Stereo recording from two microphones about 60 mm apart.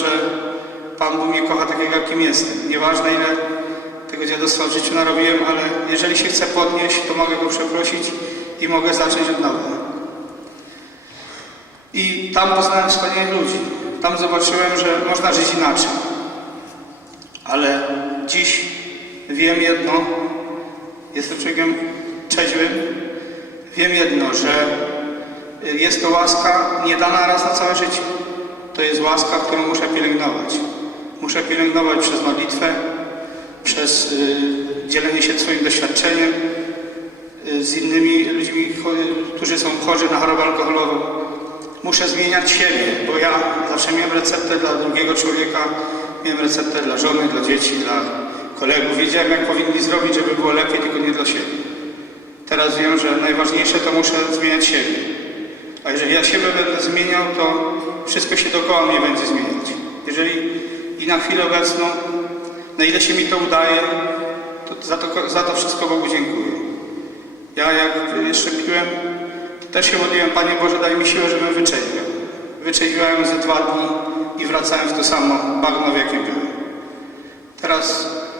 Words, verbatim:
że Pan Bóg mnie kocha takiego, jakim jestem. Nieważne, ile tego dziadostwa w życiu narobiłem, ale jeżeli się chcę podnieść, to mogę Go przeprosić i mogę zacząć od nowa. I tam poznałem wspaniałych ludzi. Tam zobaczyłem, że można żyć inaczej. Ale dziś wiem jedno, jestem człowiekiem trzeźwym, wiem jedno, że jest to łaska nie dana raz na całe życie. To jest łaska, którą muszę pielęgnować. Muszę pielęgnować przez modlitwę, przez y, dzielenie się swoim doświadczeniem y, z innymi ludźmi, którzy są chorzy na chorobę alkoholową. Muszę zmieniać siebie, bo ja zawsze miałem receptę dla drugiego człowieka, miałem receptę dla żony, dla dzieci, dla kolegów. Wiedziałem, jak powinni zrobić, żeby było lepiej, tylko nie dla siebie. Teraz wiem, że najważniejsze to muszę zmieniać siebie. A jeżeli ja siebie będę zmieniał, to wszystko się dookoła mnie będzie zmieniać. Jeżeli i na chwilę obecną, na ile się mi to udaje, to za to, za to wszystko Bogu dziękuję. Ja jak jeszcze piłem, też się modliłem, Panie Boże, daj mi siłę, żebym wyczeźwiał. Wyczeźwiałem ze dwa dni i wracałem w to samo bagno, w jakim byłem. Teraz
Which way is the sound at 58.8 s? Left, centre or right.
Right.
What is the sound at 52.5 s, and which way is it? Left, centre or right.
A man's voice, right.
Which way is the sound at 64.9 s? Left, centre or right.
Right.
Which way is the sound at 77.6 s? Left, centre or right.
Right.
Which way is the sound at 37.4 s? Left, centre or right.
Right.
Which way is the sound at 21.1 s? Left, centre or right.
Right.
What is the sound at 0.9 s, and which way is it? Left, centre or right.
A man's voice, right.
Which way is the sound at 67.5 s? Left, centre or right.
Right.